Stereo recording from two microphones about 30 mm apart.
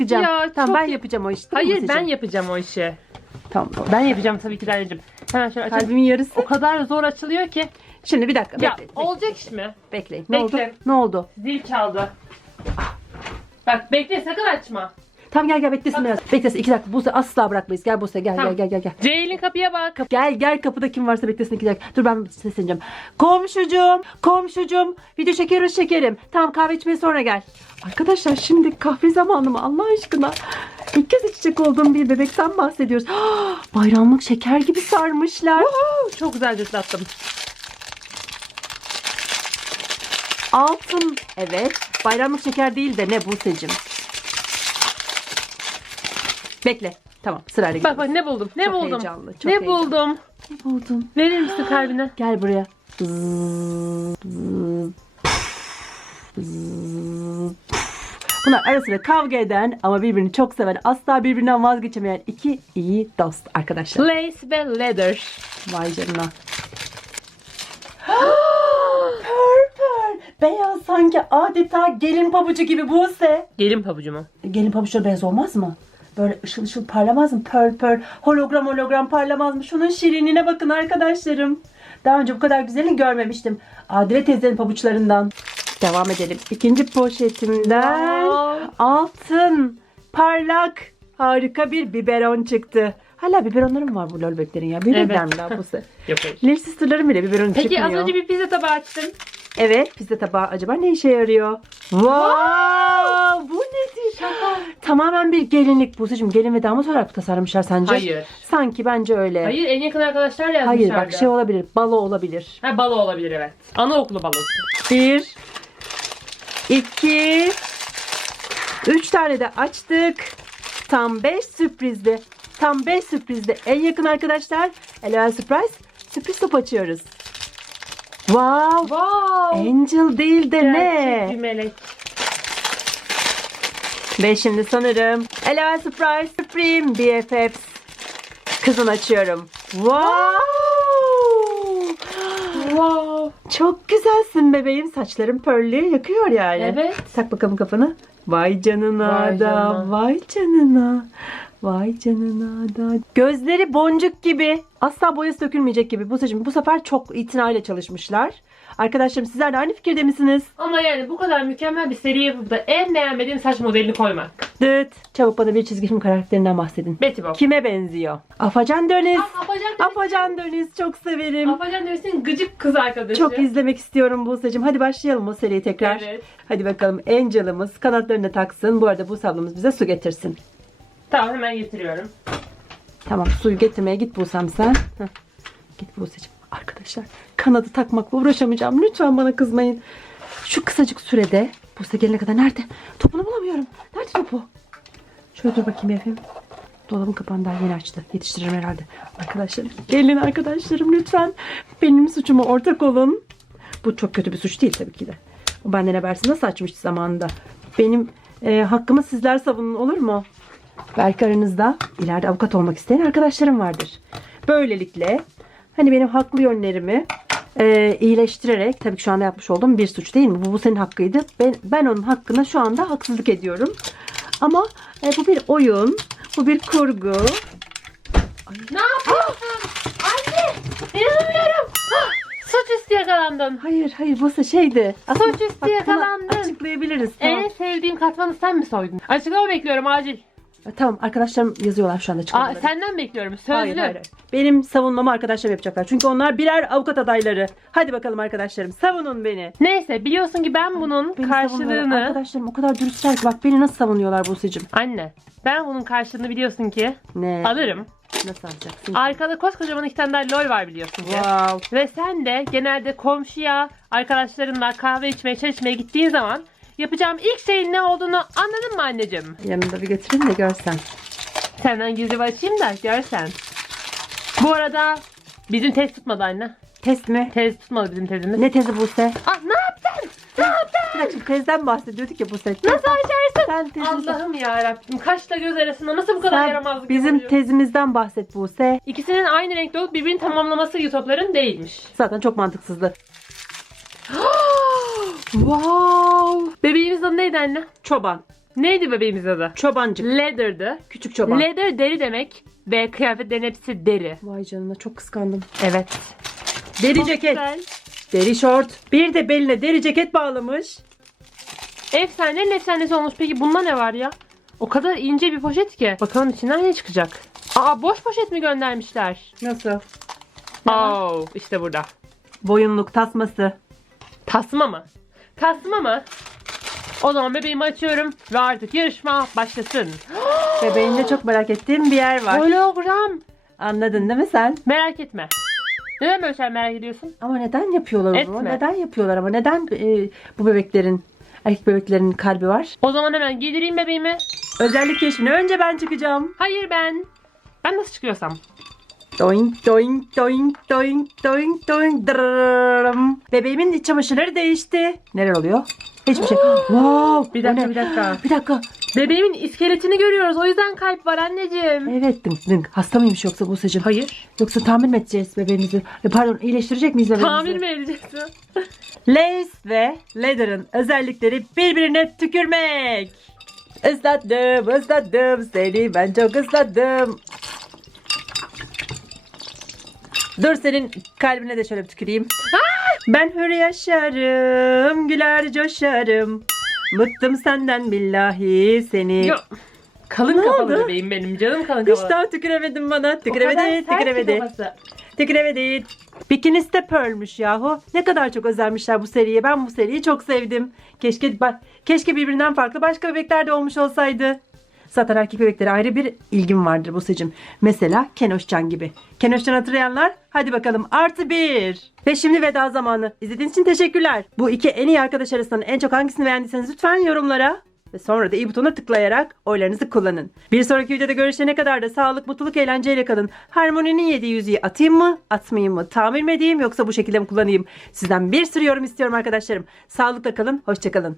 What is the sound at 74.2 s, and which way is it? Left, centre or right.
Speech, centre.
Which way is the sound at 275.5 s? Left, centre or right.
Left.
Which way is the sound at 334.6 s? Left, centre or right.
Left.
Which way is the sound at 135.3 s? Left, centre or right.
Centre.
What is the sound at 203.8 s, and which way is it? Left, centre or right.
A woman's voice, right.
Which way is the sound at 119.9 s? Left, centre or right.
Right.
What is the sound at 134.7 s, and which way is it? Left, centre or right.
Speech, centre.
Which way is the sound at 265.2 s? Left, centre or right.
Left.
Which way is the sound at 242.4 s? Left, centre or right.
Left.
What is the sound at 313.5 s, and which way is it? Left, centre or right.
Speech, left.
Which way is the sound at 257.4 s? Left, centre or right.
Left.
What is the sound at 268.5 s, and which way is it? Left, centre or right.
Speech, left.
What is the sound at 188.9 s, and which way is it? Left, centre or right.
A woman's voice, right.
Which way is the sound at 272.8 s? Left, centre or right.
Left.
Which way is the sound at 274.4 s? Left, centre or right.
Left.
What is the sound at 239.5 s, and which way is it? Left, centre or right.
Speech, left.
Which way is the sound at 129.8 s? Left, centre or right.
Right.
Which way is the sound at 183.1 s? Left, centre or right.
Centre.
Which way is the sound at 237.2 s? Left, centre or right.
Left.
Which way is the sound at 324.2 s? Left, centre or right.
Left.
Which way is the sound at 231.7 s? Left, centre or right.
Centre.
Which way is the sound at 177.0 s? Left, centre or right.
Right.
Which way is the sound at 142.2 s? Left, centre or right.
Centre.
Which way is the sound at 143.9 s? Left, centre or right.
Right.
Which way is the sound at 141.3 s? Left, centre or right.
Centre.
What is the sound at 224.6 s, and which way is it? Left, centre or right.
Speech, centre.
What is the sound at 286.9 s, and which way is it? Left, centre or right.
Speech, right.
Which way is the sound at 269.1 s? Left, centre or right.
Left.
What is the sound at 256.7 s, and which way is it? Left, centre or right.
Speech, left.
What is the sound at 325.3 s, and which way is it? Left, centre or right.
Speech, left.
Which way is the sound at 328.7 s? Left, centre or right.
Left.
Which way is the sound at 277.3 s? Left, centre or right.
Left.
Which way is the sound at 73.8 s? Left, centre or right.
Left.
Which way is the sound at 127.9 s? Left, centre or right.
Centre.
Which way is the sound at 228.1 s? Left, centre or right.
Left.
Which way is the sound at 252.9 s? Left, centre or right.
Centre.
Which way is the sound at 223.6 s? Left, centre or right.
Centre.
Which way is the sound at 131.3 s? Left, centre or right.
Left.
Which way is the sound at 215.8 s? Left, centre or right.
Right.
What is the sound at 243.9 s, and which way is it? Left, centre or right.
Speech, centre.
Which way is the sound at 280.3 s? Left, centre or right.
Left.